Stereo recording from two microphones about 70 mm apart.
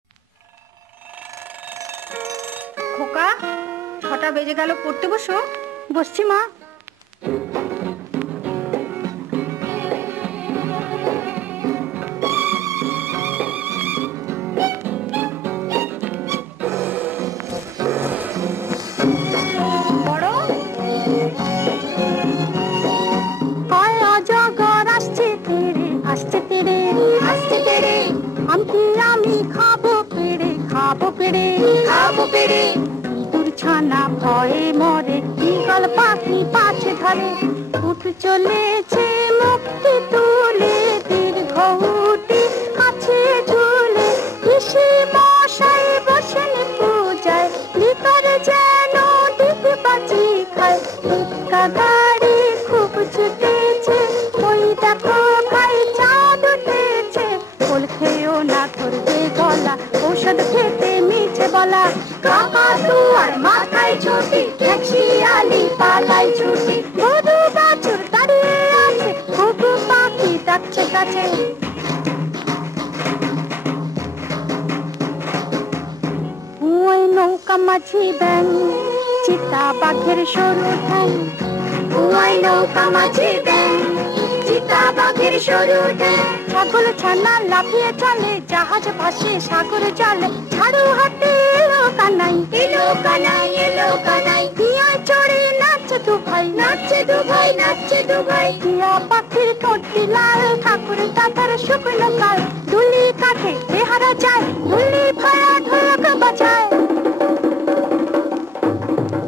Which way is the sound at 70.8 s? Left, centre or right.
Right.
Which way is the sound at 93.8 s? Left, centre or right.
Right.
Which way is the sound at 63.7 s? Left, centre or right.
Right.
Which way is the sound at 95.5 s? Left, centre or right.
Right.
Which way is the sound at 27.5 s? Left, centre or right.
Right.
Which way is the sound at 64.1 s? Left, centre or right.
Right.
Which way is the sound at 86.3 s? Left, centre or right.
Right.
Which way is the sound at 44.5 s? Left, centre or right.
Right.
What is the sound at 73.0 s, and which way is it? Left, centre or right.
Music, right.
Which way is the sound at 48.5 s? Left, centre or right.
Right.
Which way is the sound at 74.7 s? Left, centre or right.
Right.